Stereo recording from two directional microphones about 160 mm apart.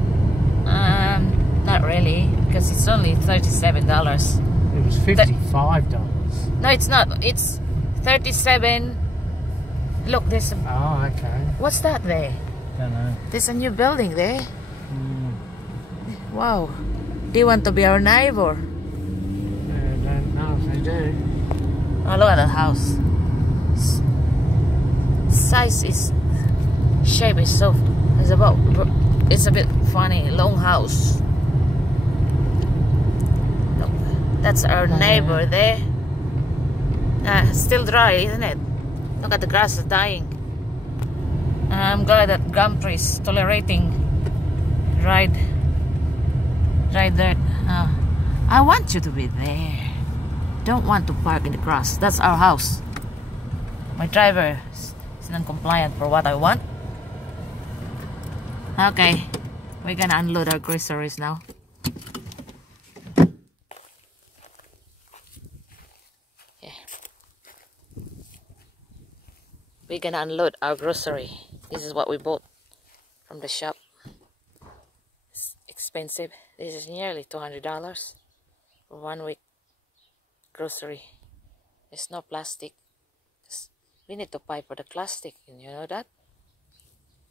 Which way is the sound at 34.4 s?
15° left (ahead or behind).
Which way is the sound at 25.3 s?
15° left (ahead or behind).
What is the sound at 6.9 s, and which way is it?
Speech, 10° left (ahead or behind).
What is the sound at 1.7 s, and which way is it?
Speech, 10° left (ahead or behind).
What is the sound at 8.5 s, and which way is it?
Speech, 10° left (ahead or behind).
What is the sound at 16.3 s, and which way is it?
Speech, 20° left (ahead or behind).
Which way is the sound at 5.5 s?
5° right (ahead or behind).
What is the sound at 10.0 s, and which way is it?
Speech, 10° left (ahead or behind).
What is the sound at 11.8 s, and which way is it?
Speech, 10° left (ahead or behind).